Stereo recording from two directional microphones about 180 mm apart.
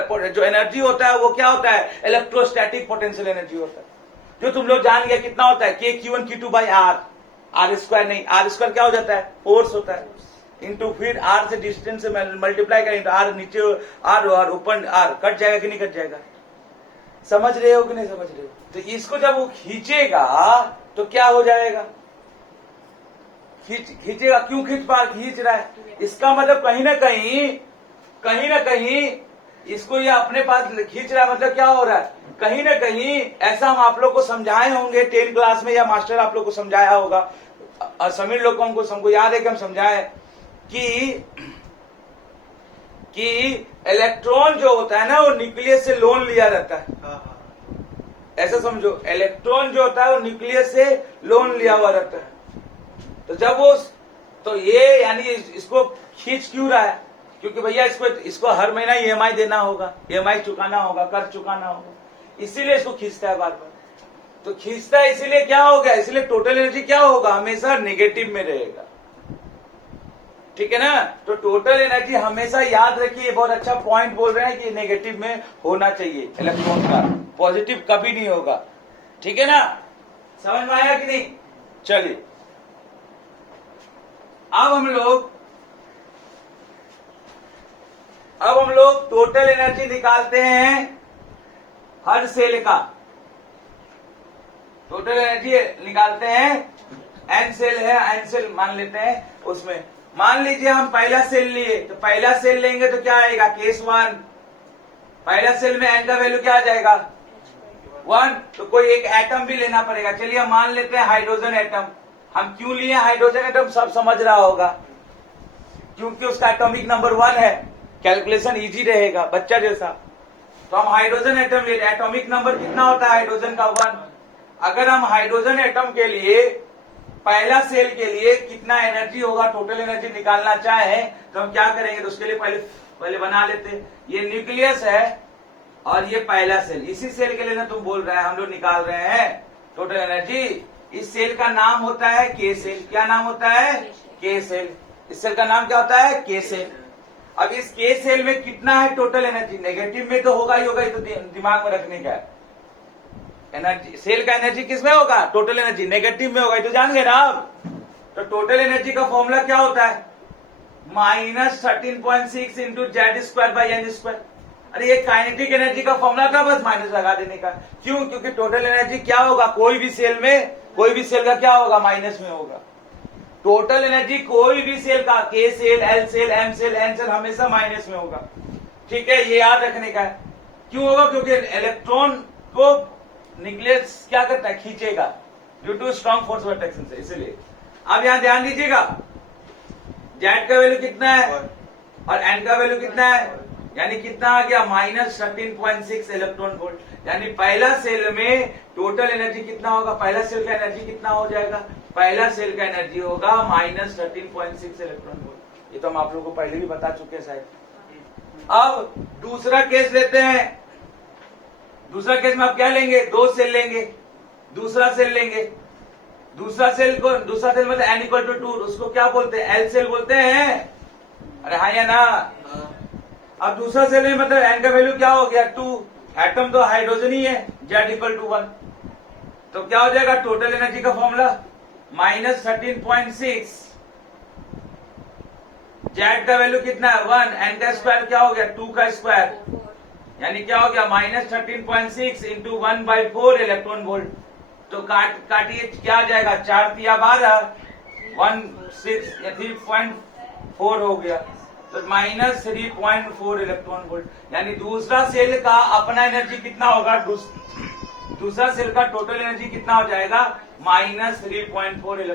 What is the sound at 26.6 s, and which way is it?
A man's voice, 15° right (ahead or behind).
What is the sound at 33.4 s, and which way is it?
A man's voice, centre (ahead or behind).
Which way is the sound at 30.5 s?
Centre (ahead or behind).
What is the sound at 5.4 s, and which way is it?
A man's voice, centre (ahead or behind).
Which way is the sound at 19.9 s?
10° right (ahead or behind).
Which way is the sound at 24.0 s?
15° right (ahead or behind).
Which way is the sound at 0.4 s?
5° left (ahead or behind).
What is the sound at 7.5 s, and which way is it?
A man's voice, 15° left (ahead or behind).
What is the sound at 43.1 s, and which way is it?
A man's voice, centre (ahead or behind).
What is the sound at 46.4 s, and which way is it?
A man's voice, centre (ahead or behind).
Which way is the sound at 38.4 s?
Centre (ahead or behind).